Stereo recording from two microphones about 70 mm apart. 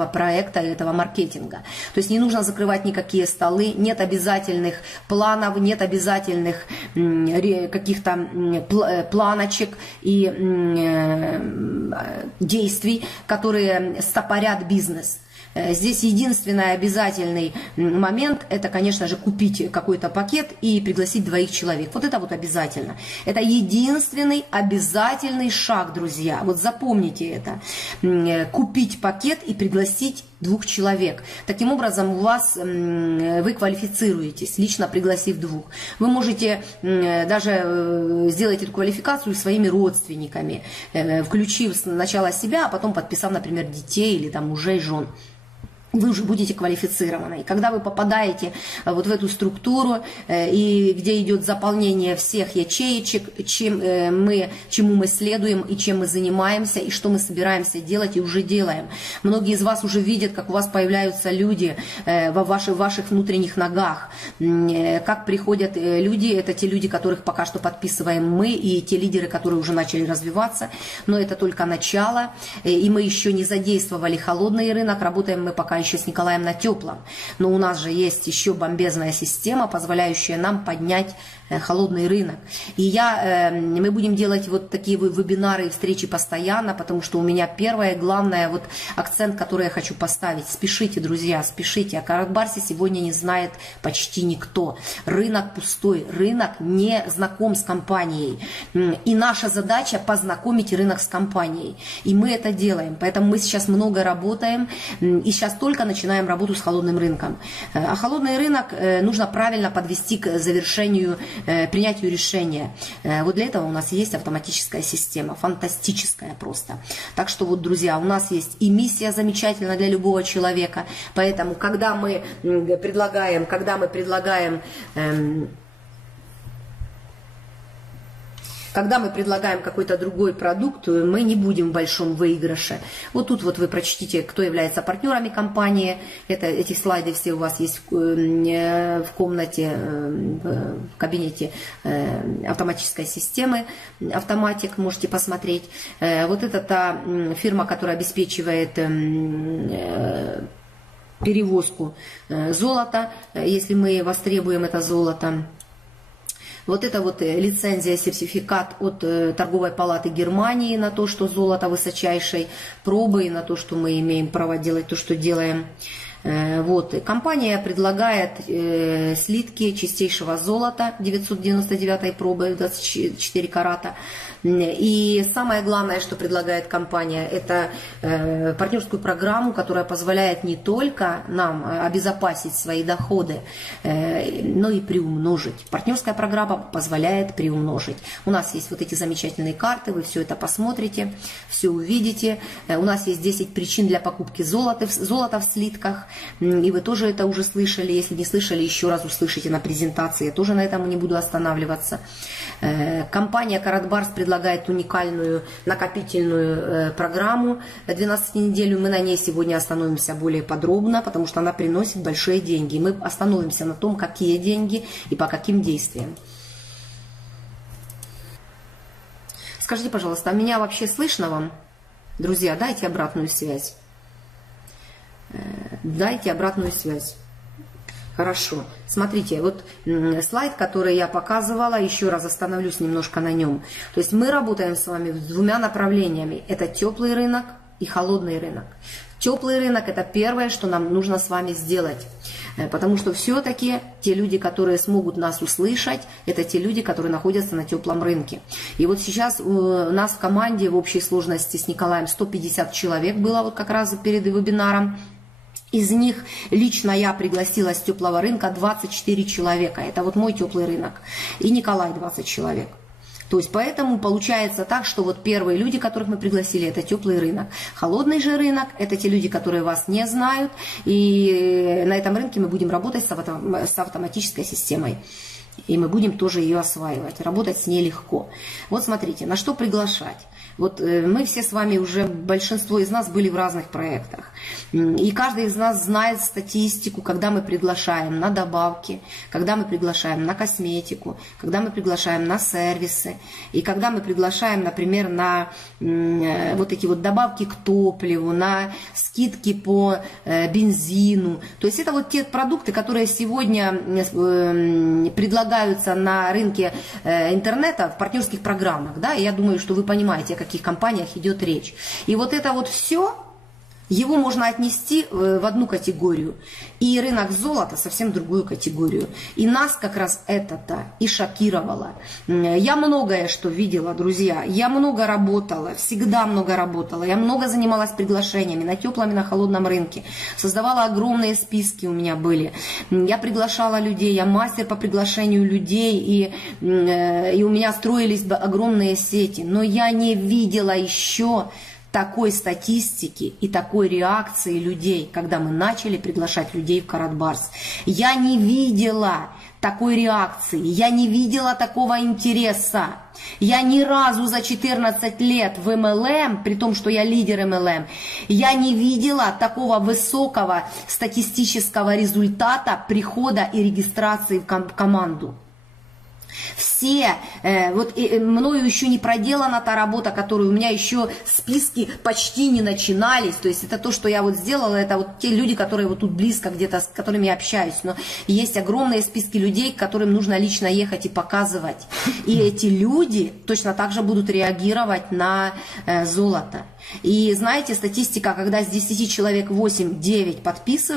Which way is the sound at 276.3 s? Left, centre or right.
Centre.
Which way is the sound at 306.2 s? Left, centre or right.
Centre.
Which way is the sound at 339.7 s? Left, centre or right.
Centre.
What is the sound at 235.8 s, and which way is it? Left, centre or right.
A woman's voice, centre.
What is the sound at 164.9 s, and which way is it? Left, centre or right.
Speech, centre.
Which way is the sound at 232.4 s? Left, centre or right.
Centre.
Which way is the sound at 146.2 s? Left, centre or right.
Centre.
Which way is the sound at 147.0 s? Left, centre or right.
Centre.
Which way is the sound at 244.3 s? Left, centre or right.
Centre.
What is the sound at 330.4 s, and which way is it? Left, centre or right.
Speech, centre.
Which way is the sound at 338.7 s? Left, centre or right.
Centre.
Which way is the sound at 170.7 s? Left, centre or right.
Centre.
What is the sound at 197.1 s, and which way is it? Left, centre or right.
Speech, centre.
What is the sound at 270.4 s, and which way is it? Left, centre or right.
Mantra, centre.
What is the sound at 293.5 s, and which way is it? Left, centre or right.
Speech, centre.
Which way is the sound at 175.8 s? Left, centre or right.
Centre.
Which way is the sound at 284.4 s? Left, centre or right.
Centre.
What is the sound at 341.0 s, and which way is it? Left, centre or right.
Speech, centre.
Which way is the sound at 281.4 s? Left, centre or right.
Centre.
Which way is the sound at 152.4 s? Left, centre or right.
Centre.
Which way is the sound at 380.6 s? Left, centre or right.
Centre.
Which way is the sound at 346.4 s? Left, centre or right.
Centre.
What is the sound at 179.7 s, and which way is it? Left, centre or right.
Speech, centre.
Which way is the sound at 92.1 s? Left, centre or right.
Centre.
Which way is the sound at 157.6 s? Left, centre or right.
Centre.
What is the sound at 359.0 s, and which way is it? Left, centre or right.
A woman's voice, centre.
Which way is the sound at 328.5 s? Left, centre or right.
Centre.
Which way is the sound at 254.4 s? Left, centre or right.
Centre.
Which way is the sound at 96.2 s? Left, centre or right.
Centre.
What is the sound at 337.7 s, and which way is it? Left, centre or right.
Speech, centre.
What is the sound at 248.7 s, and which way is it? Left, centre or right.
A woman's voice, centre.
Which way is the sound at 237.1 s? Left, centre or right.
Centre.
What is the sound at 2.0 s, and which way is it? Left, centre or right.
A woman's voice, centre.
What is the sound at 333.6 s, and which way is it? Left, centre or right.
A woman's voice, centre.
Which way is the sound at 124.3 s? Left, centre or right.
Centre.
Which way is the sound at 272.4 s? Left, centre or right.
Centre.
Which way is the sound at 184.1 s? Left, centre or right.
Centre.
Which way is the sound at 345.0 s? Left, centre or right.
Centre.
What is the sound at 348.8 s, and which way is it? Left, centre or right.
A woman's voice, centre.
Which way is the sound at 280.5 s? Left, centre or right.
Centre.